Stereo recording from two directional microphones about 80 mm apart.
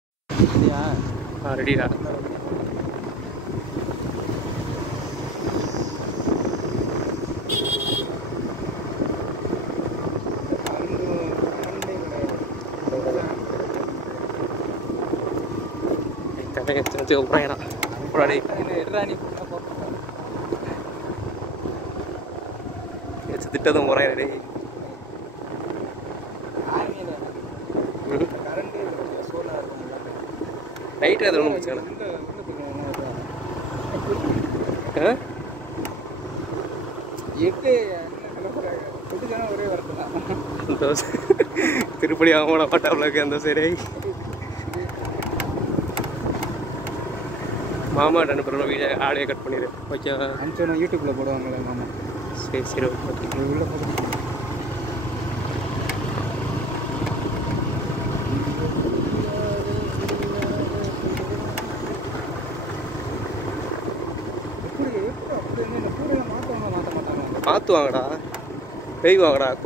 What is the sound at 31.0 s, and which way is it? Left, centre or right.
Speech, centre.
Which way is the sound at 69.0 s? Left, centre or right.
Left.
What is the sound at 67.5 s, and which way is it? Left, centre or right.
Speech, centre.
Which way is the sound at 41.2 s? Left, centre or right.
Left.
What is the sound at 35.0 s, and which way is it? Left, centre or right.
Speech, centre.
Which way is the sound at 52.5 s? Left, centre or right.
Centre.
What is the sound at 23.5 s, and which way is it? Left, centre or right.
Speech, left.